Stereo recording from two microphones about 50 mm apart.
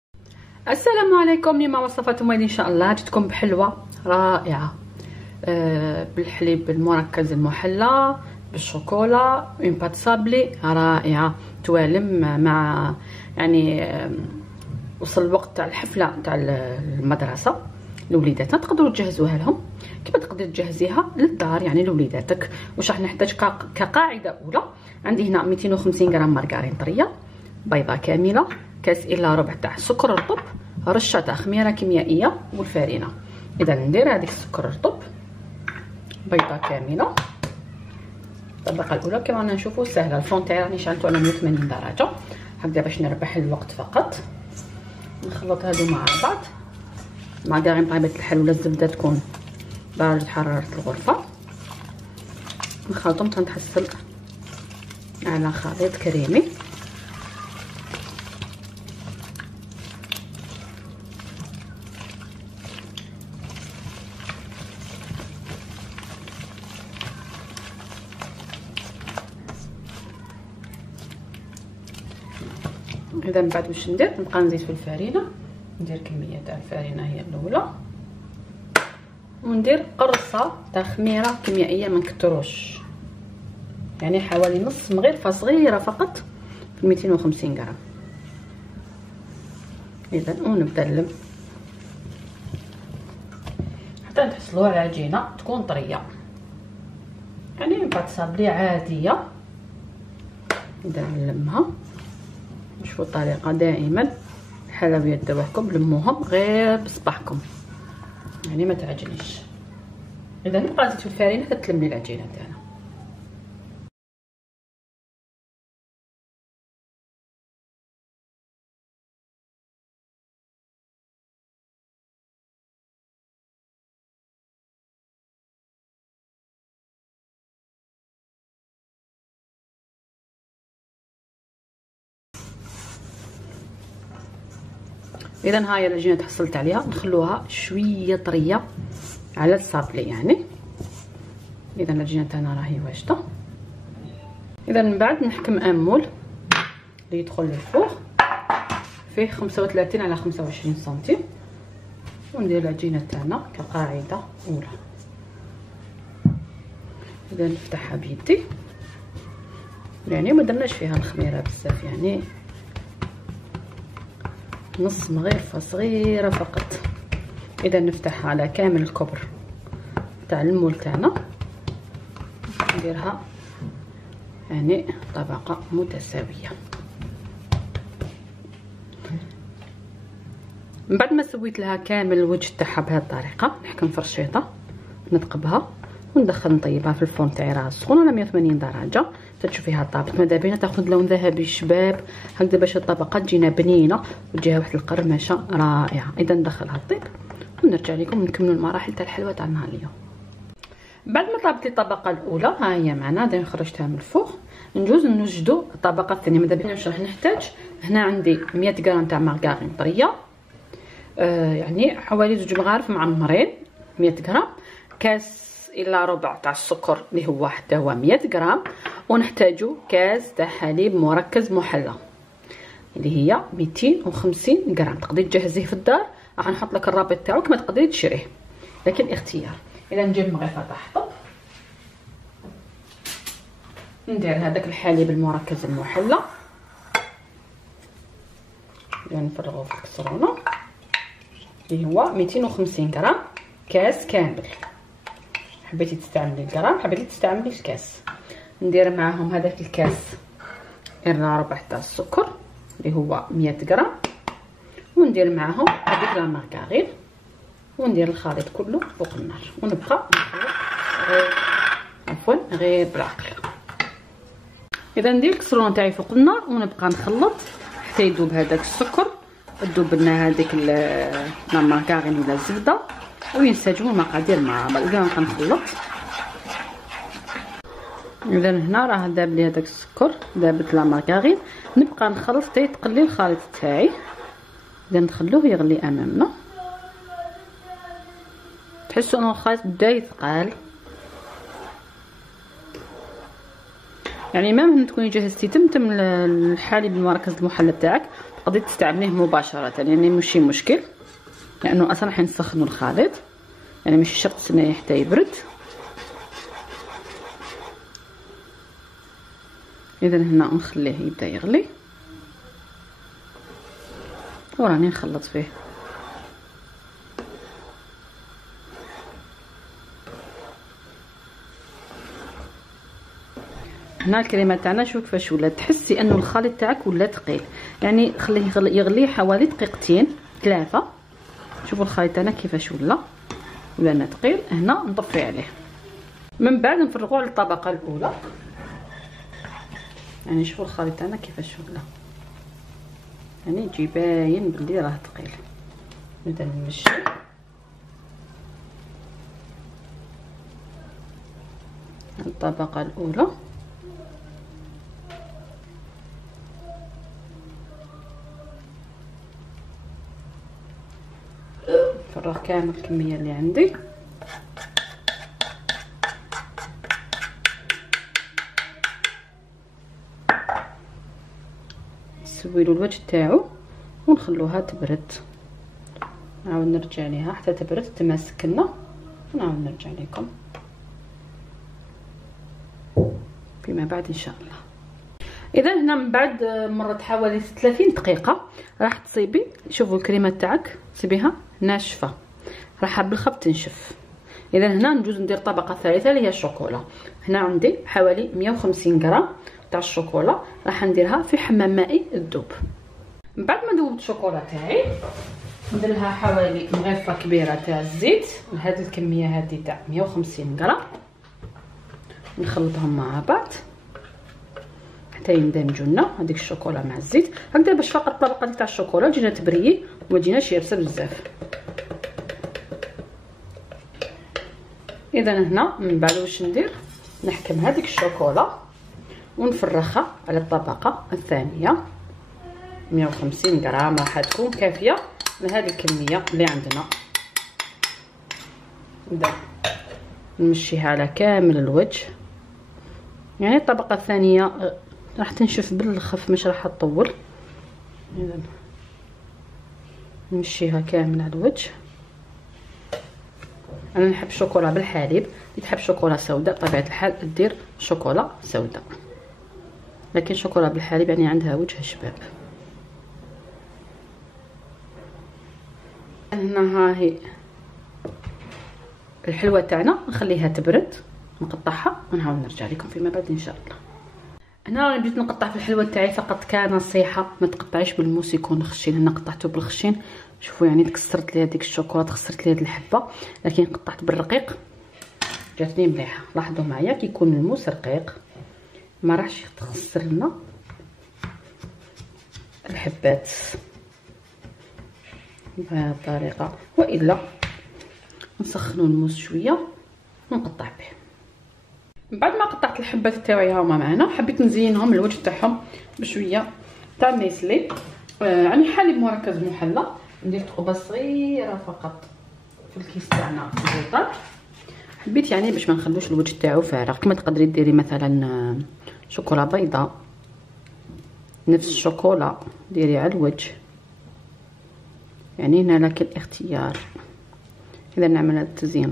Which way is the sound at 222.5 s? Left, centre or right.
Left.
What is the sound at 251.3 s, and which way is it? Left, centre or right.
A woman's voice, centre.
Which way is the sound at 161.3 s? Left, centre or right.
Centre.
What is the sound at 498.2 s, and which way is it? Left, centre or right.
A woman's voice, left.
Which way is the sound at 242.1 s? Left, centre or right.
Centre.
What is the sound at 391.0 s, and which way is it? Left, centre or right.
A woman's voice, centre.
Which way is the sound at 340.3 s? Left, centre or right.
Centre.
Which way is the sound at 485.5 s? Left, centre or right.
Left.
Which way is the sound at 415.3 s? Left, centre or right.
Left.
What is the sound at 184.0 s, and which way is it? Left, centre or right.
Speech, left.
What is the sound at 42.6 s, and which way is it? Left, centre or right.
A woman's voice, centre.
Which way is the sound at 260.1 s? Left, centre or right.
Centre.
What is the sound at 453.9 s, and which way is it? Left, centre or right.
A woman's voice, left.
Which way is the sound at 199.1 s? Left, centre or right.
Centre.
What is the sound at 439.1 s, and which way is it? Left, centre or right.
Dishes, centre.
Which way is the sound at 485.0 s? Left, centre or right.
Centre.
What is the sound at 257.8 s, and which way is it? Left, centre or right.
Speech, left.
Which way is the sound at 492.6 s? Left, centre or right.
Left.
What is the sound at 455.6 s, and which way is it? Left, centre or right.
A woman's voice, centre.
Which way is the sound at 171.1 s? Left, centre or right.
Centre.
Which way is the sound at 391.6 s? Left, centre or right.
Centre.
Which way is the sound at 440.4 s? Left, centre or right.
Left.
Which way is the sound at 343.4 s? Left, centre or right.
Centre.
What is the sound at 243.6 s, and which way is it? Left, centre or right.
A woman's voice, left.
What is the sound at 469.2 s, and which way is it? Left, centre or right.
A woman's voice, left.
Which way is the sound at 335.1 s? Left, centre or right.
Centre.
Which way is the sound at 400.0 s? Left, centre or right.
Centre.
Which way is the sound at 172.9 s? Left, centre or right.
Centre.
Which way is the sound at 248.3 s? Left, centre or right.
Left.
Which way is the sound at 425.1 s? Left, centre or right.
Left.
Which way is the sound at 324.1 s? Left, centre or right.
Left.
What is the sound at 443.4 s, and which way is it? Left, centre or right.
A woman's voice, left.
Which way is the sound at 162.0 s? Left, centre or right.
Left.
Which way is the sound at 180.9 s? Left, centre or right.
Left.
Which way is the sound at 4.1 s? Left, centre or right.
Left.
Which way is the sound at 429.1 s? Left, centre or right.
Left.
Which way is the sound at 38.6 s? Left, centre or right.
Centre.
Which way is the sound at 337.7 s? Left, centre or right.
Centre.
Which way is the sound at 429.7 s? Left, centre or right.
Left.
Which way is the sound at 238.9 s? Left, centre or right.
Centre.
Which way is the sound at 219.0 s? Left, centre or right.
Left.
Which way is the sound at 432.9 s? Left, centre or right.
Centre.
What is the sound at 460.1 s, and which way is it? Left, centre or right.
Speech, left.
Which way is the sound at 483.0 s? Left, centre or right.
Left.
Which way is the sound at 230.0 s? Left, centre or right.
Centre.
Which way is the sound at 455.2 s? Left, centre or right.
Centre.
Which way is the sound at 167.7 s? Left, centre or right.
Left.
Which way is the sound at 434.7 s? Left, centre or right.
Left.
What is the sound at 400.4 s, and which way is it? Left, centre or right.
A woman's voice, left.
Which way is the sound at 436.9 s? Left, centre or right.
Centre.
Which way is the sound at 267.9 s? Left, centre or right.
Centre.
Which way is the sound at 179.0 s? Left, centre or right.
Left.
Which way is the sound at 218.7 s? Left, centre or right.
Centre.